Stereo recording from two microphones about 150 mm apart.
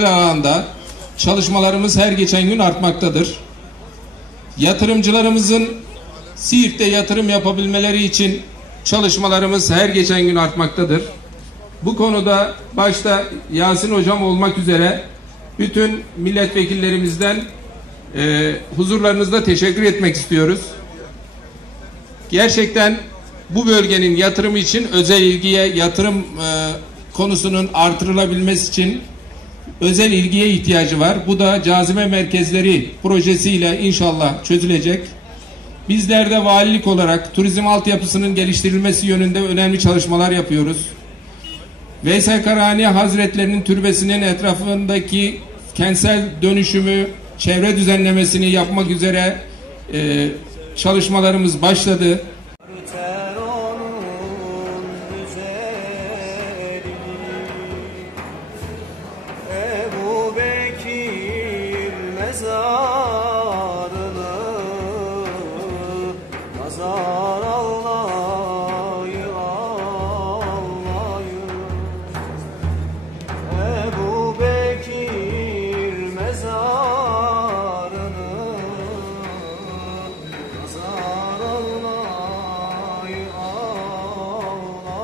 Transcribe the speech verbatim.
alanda çalışmalarımız her geçen gün artmaktadır. Yatırımcılarımızın Siirt'te yatırım yapabilmeleri için çalışmalarımız her geçen gün artmaktadır. Bu konuda başta Yasin Hocam olmak üzere bütün milletvekillerimizden e, huzurlarınızda teşekkür etmek istiyoruz. Gerçekten bu bölgenin yatırımı için özel ilgiye, yatırım e, konusunun artırılabilmesi için özel ilgiye ihtiyacı var. Bu da cazibe merkezleri projesiyle inşallah çözülecek. Bizler de valilik olarak turizm altyapısının geliştirilmesi yönünde önemli çalışmalar yapıyoruz. Veysel Karahani Hazretlerinin türbesinin etrafındaki kentsel dönüşümü, çevre düzenlemesini yapmak üzere e, çalışmalarımız başladı.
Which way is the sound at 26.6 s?
20° right (ahead or behind).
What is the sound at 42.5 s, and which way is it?
A man's voice, 70° right (ahead or behind).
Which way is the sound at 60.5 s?
55° right (ahead or behind).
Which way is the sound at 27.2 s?
60° right (ahead or behind).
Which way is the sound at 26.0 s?
60° right (ahead or behind).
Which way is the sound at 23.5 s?
10° left (ahead or behind).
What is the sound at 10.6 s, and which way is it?
A man's voice, 15° left (ahead or behind).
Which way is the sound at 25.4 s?
45° right (ahead or behind).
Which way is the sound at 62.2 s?
50° right (ahead or behind).